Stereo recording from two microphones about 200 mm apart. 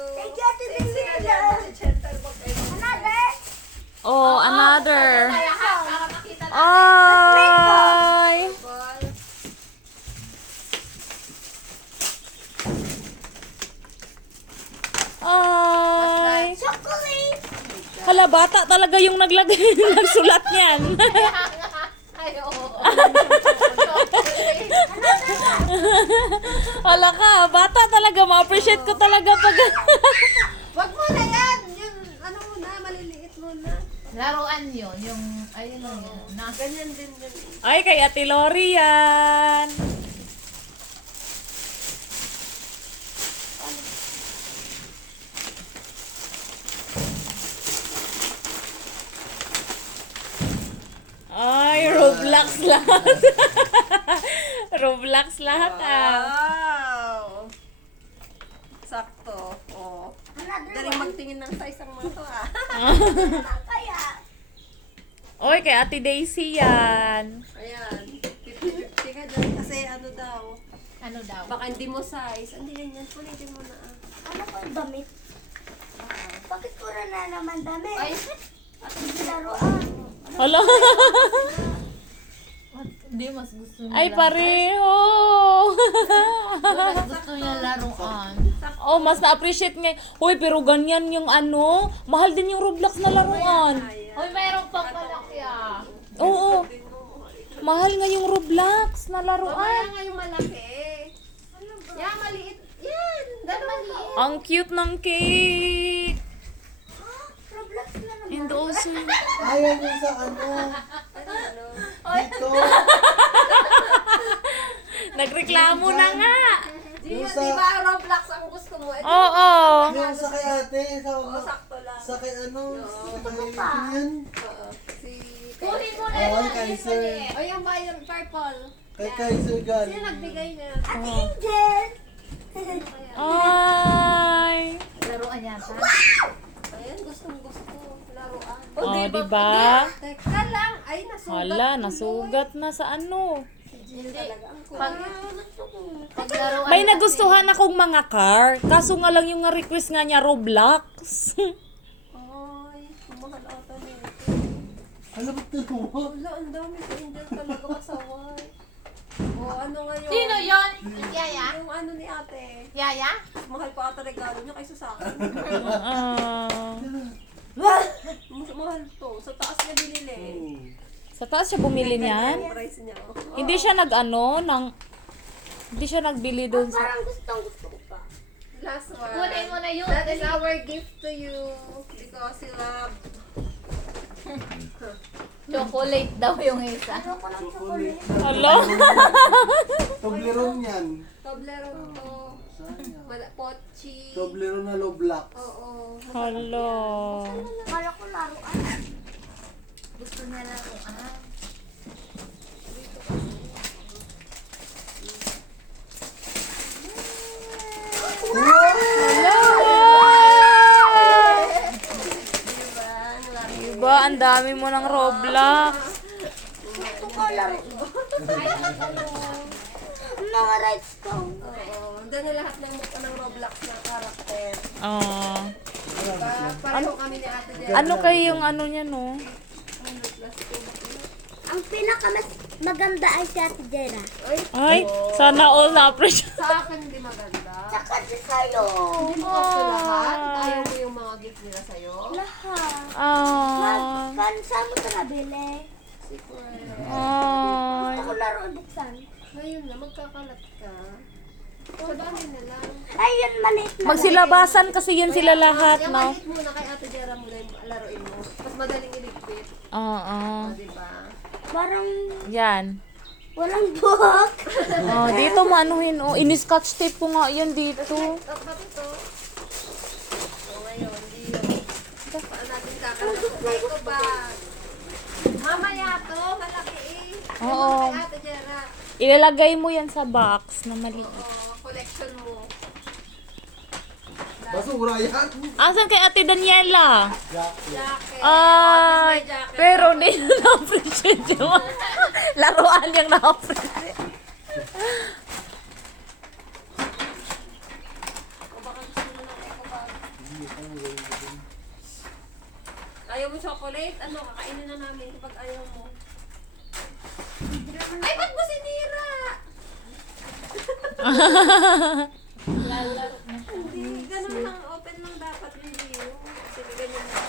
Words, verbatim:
Oh, another. Ay. Ay. Chocolate. Hala, bata talaga yung naglagay, nagsulat niyan. Hala ka, bata talaga. Ma-appreciate ko talaga pag... Wag mo na yan. Yung ano muna, maliliit muna. Laruan yun. Yung, ayun lang yun. Na, ganyan din yun. Ay, kay Ate Lori yan. Ay, Roblox lahat. Roblox lahat ah. Wow. Sakto. Oh. Galing magtingin ng size ang mga to ah. Kaya. Oy, kay Ate Daisy yan. Ayan. fifty fifty ka dyan. Kasi ano daw. Ano daw? Baka hindi mo size. Hindi ganyan. Pulitin mo na ah. Ano ko yung damit? Uh, Bakit ko na naman damit? Ay. At hindi laruan. Hala. Hindi, mas gusto niya. Ay, pareho. Mas gusto niya laruan. Oh, mas na-appreciate niya. Hoy, pero ganyan yung ano. Mahal din yung Roblox na laruan. Hoy, mayroong pang malaki ah. Oo. Mahal nga yung Roblox na laruan. Kaya nga yung malaki. Yan, maliit. Yan, maliit. Ang cute ng cake. And also, ayaw niya sa ano. Dito. Nagreklamo na nga. Di ba Roblox ang gusto mo? Oo. Oh, oh. Yung sa kay ate. Sa, oh, sakto lang. Sa kay ano. Ito mo pa. Oo. Si... Kuhin mo na yun. Oh, Kaiser. O yung ba yung purple? Kay Kaiser galing. Sino nagbigay niya? Ate Angel. Ay. Laruan yata. Ayan, gustong gusto. Laruan. O, oh, diba? diba? Teka lang. Ay, nasugat. Hala, nasugat na sa ano. Hindi. Pag, pag may nagustuhan akong mga car. Kaso nga lang yung request nga niya, Roblox. Ay, mahal ata nito. Alam mo ito mo? Wala, ang dami sa Angel talaga kasaway. O ano ngayon? Sino yun? Yaya? Yung ano ni ate. Yaya? Mahal pa ata regalo niyo kaysa sa akin. Mahal to. Sa taas niya binili. Sa taas siya bumili niyan? Price niya. Oh. Hindi siya nag-ano, ng... Hindi siya nagbili doon sa... Parang gustong gusto ko pa. Last one. Kunay mo na yun. That is our gift to you. Because you love... Chocolate daw yung isa. Ano ko lang chocolate? Hello? Toblerone yan. Toblerone to. Pochi. Toblerone na low black. Oo. Hello. Kala ko laruan. Gusto niya laruan. Diba? Ang dami mo ng Roblox. Ito ko laro. Mga rights ko. Oo. Doon na lahat ng, ng Roblox na karakter. Oo. Diba? Pareho kami ni ate dyan. Ano kayo yung ano niya, no? Ang pinakamas maganda ay si Ate Jera. Ay, ay oh. Sana all na-appreciate. Sa akin hindi maganda. Saka si sa'yo. Hindi mo gusto oh. lahat? Ayaw mo yung mga gift nila sa'yo? Lahat. Oh. Kan saan mo ito nabili? Secret. Oh. Gusto ko laruan buksan. Ngayon na, magkakalat ka. Sabahin na lang. Ayun, maliit na. Magsilabasan kasi yun sila lahat, no? Yung maliit muna kay Ate Jera muna yung laruin mo. Mas madaling iligpit. Oo. Oh, oh. Diba? Parang... Yan. Walang buhok. Oh, dito mo anuhin. Oh, ini-scotch tape ko nga yan dito. Ba't ito? So, ngayon, dito. Paano natin kakalas? Ito ba? Mamaya to, malaki eh. Oo. Kay Ate Jera. Ilalagay mo yan sa box na maliit. Oo, collection mo. Basura yan. Asan kay Ate Daniela? Jacket. Ay, oh, pero hindi na na-appreciate yung laruan yung na-appreciate. O baka gusto mo ng eco bag? Ayaw mo chocolate? Ano, kakainin na namin kapag ayaw mo. Ay, ba't mo sinira? Hindi, ganun lang, open lang dapat yung video. Sige, ganyan lang.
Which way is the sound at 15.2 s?
20° left (ahead or behind).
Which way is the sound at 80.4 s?
25° left (ahead or behind).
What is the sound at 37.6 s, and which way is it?
Speech, 35° left (ahead or behind).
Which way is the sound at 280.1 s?
40° left (ahead or behind).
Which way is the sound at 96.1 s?
30° left (ahead or behind).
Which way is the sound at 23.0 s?
10° right (ahead or behind).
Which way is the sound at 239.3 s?
15° left (ahead or behind).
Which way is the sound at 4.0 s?
25° left (ahead or behind).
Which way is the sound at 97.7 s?
25° left (ahead or behind).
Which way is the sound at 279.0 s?
25° left (ahead or behind).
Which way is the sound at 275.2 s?
55° right (ahead or behind).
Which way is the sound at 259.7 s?
20° left (ahead or behind).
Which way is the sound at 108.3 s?
35° left (ahead or behind).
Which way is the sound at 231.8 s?
45° left (ahead or behind).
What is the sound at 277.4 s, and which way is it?
A woman's voice, 20° left (ahead or behind).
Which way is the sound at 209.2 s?
20° left (ahead or behind).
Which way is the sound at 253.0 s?
45° left (ahead or behind).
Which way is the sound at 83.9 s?
25° left (ahead or behind).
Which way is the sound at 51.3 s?
40° left (ahead or behind).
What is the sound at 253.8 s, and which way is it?
A woman's voice, 15° left (ahead or behind).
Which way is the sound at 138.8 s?
30° left (ahead or behind).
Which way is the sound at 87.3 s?
10° right (ahead or behind).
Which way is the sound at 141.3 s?
30° left (ahead or behind).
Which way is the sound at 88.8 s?
30° left (ahead or behind).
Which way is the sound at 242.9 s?
20° left (ahead or behind).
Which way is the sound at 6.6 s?
15° left (ahead or behind).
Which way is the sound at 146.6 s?
35° left (ahead or behind).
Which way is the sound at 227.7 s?
20° left (ahead or behind).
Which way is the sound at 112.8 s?
35° left (ahead or behind).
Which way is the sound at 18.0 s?
25° left (ahead or behind).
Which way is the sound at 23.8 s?
25° left (ahead or behind).